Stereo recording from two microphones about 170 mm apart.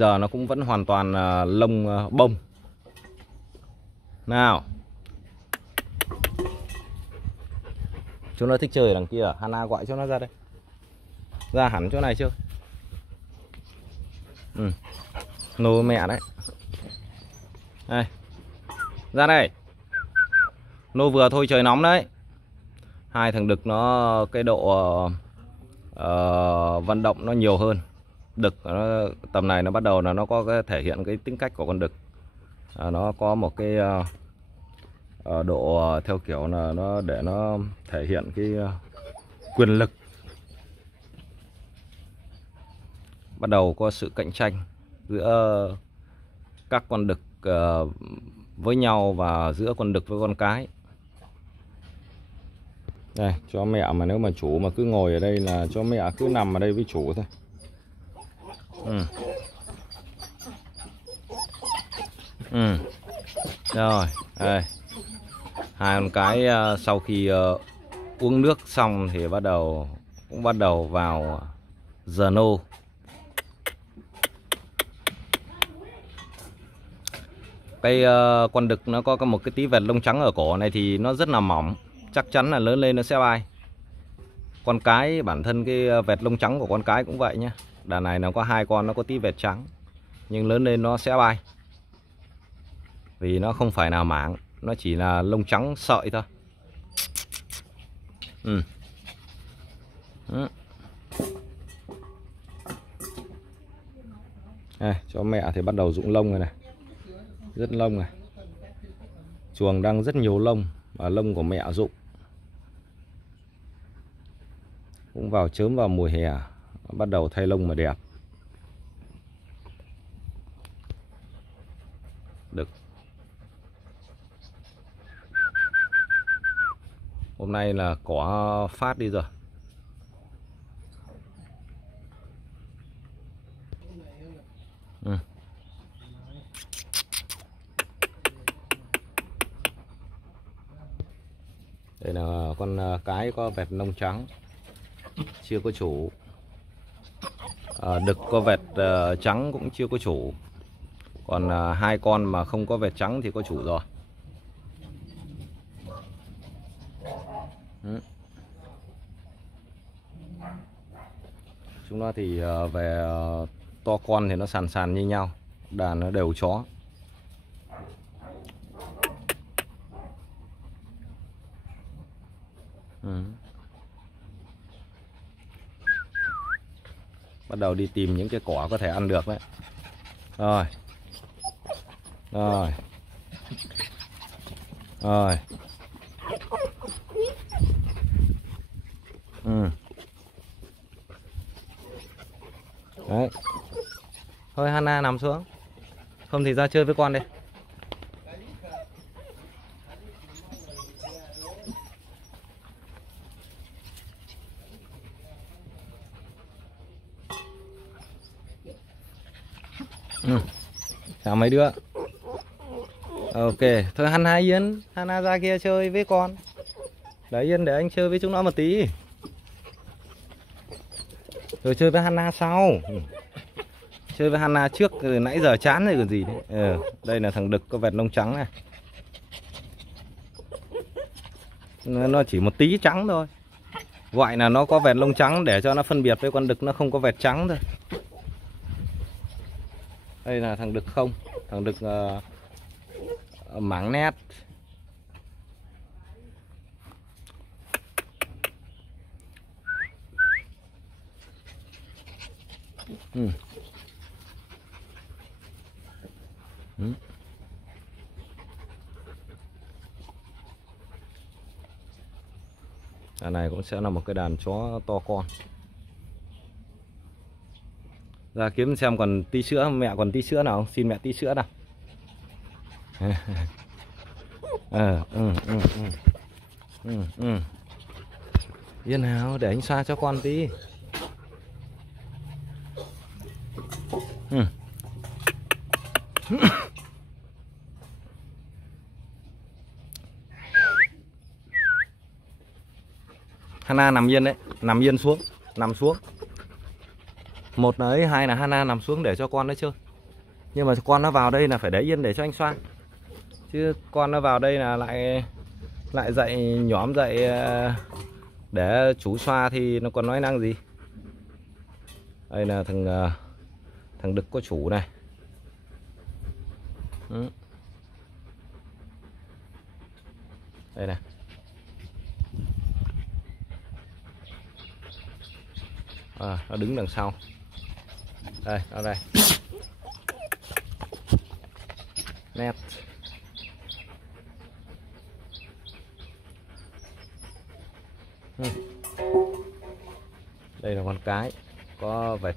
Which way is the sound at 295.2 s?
15° right (ahead or behind).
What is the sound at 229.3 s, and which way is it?
Pant, 25° right (ahead or behind).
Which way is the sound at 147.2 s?
20° right (ahead or behind).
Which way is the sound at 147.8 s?
5° right (ahead or behind).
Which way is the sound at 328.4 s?
Centre (ahead or behind).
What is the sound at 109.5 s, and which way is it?
Speech, 5° right (ahead or behind).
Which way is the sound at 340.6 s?
5° left (ahead or behind).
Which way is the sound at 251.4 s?
55° right (ahead or behind).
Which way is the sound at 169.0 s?
Centre (ahead or behind).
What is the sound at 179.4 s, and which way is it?
Pant, 20° right (ahead or behind).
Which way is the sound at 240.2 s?
5° left (ahead or behind).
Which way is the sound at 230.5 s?
45° right (ahead or behind).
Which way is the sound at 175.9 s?
5° right (ahead or behind).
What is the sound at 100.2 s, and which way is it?
Speech, centre (ahead or behind).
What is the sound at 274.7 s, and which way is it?
Speech, centre (ahead or behind).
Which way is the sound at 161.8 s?
5° right (ahead or behind).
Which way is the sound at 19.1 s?
Centre (ahead or behind).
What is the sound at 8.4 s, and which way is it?
Speech, 20° right (ahead or behind).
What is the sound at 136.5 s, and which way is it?
Single-lens reflex camera, 5° right (ahead or behind).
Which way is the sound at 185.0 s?
10° left (ahead or behind).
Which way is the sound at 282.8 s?
75° right (ahead or behind).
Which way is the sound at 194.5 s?
5° left (ahead or behind).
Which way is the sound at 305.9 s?
15° right (ahead or behind).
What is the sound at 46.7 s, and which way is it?
Speech, centre (ahead or behind).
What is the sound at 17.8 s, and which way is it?
Speech, centre (ahead or behind).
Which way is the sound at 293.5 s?
5° right (ahead or behind).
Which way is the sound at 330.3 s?
Centre (ahead or behind).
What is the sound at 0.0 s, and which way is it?
Speech, centre (ahead or behind).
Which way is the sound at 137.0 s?
5° right (ahead or behind).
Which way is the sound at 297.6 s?
25° right (ahead or behind).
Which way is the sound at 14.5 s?
5° right (ahead or behind).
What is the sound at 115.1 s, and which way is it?
Speech, 5° right (ahead or behind).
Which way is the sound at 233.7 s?
5° right (ahead or behind).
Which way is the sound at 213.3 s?
Centre (ahead or behind).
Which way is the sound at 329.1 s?
25° right (ahead or behind).